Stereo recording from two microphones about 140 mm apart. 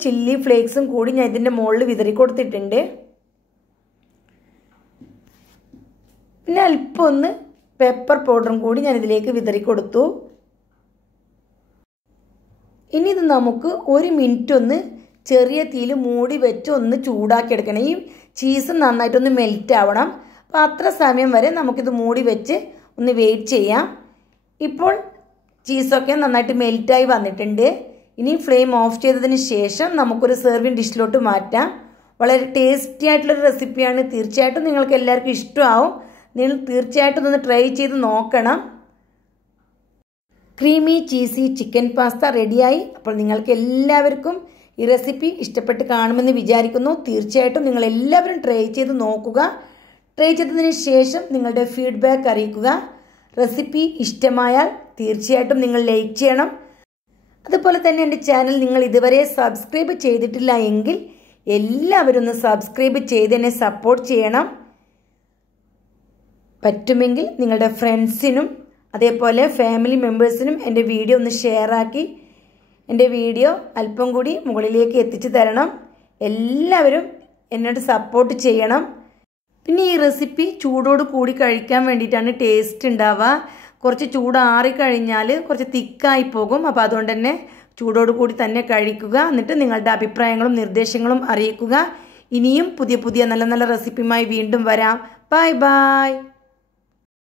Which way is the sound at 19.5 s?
20° left (ahead or behind).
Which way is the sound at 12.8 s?
20° left (ahead or behind).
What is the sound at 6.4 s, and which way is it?
A woman's voice, 15° left (ahead or behind).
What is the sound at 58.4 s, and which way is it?
A woman's voice, 20° left (ahead or behind).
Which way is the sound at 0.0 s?
15° left (ahead or behind).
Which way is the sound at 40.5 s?
35° left (ahead or behind).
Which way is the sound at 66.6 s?
25° left (ahead or behind).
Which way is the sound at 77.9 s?
20° left (ahead or behind).